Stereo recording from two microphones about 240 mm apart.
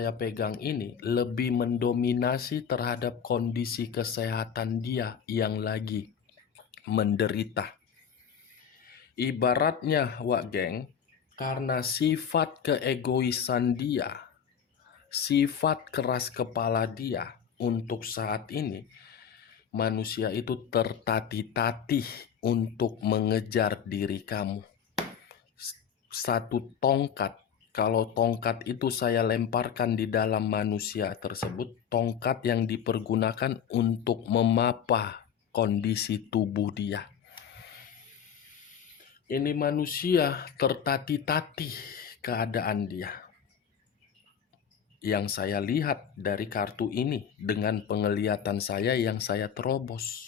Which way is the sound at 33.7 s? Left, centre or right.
Left.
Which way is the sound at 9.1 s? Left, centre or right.
Left.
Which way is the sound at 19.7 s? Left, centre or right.
Left.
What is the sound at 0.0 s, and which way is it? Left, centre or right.
Speech, left.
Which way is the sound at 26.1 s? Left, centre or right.
Left.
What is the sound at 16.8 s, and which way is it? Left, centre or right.
Speech, left.